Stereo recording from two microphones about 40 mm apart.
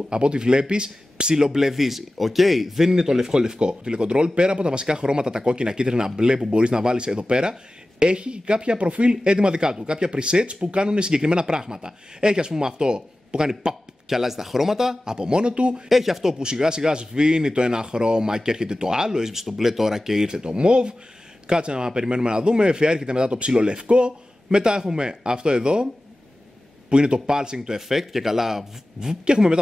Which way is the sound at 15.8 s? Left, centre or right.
Centre.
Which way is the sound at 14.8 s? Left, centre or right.
Centre.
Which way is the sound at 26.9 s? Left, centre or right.
Right.